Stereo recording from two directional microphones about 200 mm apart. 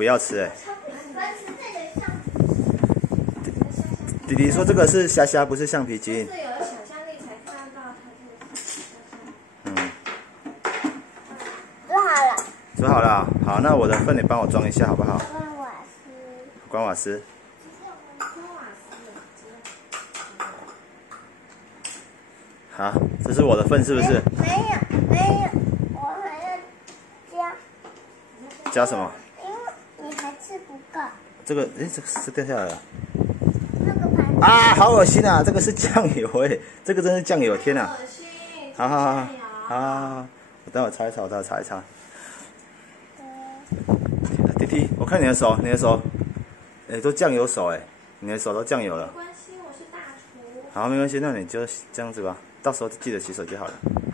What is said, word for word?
不要吃哎。弟弟说这个是虾虾，不是橡皮筋。是有了想象力才看到它是。嗯。煮好了。煮好了，好，那我的份你帮我装一下好不好？关瓦斯。关瓦斯。好，这是我的份是不是？没有没有，我还要加。加什么？因为你还吃不够。这个，哎，这个是掉下来了。那个盘子。啊，好恶心啊！这个是酱油哎，这个真是酱油，天哪！好好好，好好，我待会擦一擦，我待会擦一擦。弟弟，我看你的手，你的手，哎，都酱油手哎，你的手都酱油了。没关系，我是大厨。好，没关系，那你就这样子吧。到时候记得洗手就好了。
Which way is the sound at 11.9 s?
15° left (ahead or behind).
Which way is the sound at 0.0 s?
10° left (ahead or behind).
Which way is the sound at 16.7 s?
10° left (ahead or behind).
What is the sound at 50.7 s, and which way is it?
Speech, 5° left (ahead or behind).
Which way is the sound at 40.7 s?
20° left (ahead or behind).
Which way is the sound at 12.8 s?
10° left (ahead or behind).